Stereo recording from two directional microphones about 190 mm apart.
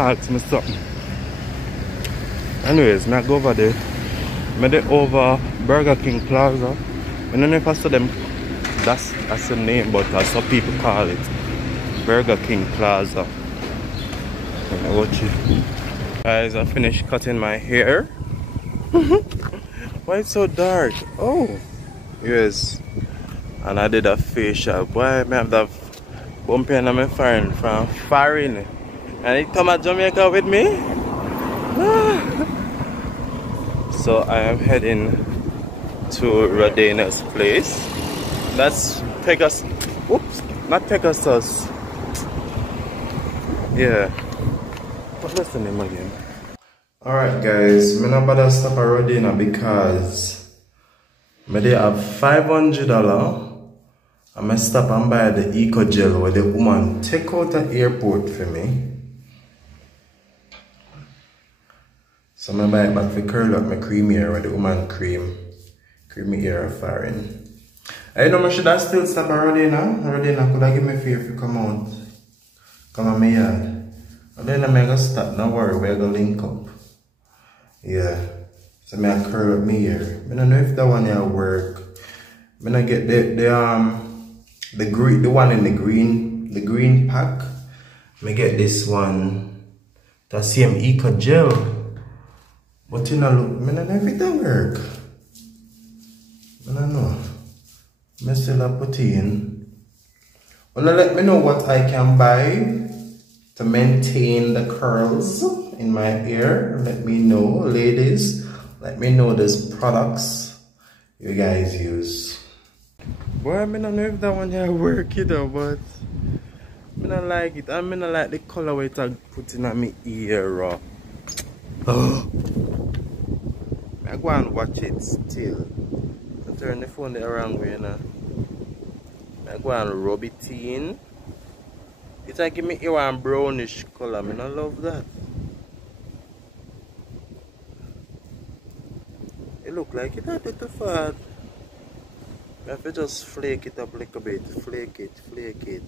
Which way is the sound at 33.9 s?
Centre (ahead or behind).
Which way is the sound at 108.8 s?
15° left (ahead or behind).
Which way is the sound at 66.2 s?
20° left (ahead or behind).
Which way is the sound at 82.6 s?
15° left (ahead or behind).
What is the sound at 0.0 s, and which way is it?
Speech, 5° right (ahead or behind).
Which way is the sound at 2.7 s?
Centre (ahead or behind).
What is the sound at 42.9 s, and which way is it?
Vehicle, 45° right (ahead or behind).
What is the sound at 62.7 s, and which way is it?
A man's voice, 15° left (ahead or behind).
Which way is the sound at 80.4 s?
20° left (ahead or behind).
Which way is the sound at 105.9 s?
25° left (ahead or behind).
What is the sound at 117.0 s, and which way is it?
Speech, 5° left (ahead or behind).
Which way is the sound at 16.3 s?
Centre (ahead or behind).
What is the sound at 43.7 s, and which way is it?
Speech, 5° right (ahead or behind).